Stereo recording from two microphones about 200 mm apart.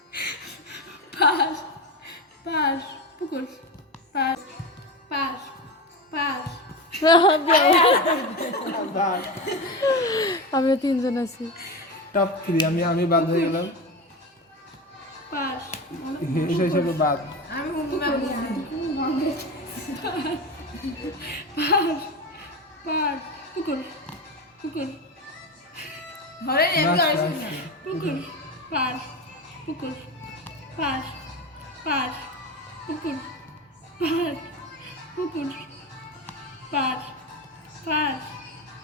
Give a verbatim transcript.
পার পার পুকুর পার পার পার আমি তিনজন আছি টপ থ্রি আমি আমি বাদ হয়ে গেলাম পার এসে এসে বাদ আমি পার পার পুকুর পুকুর ধরে এমনি আসে না পুকুর পার পুকুর পার পার পুকুর পার পুকুর পার পার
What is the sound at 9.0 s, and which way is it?
Speech, 40° left (ahead or behind).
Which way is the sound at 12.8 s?
50° left (ahead or behind).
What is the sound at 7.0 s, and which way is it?
A woman's voice, 20° left (ahead or behind).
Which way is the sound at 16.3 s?
45° left (ahead or behind).